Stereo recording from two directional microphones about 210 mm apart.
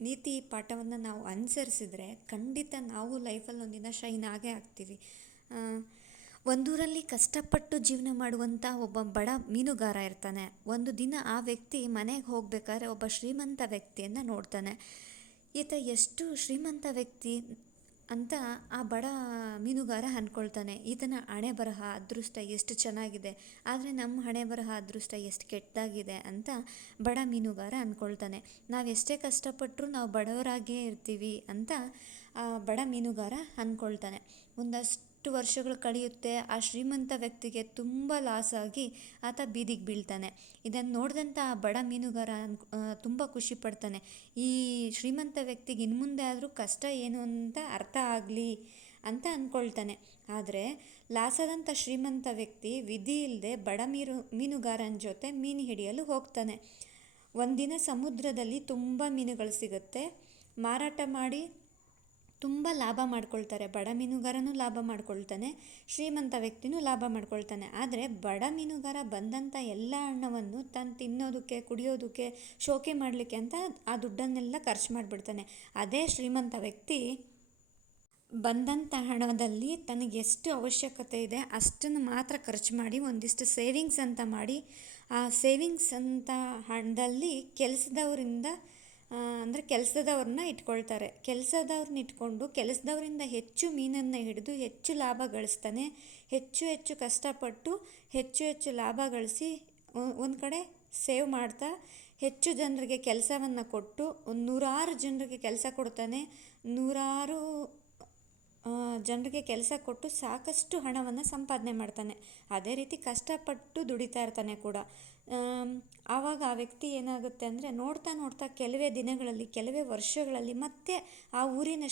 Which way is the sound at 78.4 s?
25° right (ahead or behind).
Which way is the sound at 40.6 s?
40° right (ahead or behind).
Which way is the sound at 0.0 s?
35° right (ahead or behind).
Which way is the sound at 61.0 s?
35° right (ahead or behind).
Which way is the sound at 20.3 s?
45° right (ahead or behind).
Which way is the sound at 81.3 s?
40° right (ahead or behind).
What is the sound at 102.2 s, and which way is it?
A woman's voice, 30° right (ahead or behind).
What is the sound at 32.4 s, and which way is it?
A woman's voice, 35° right (ahead or behind).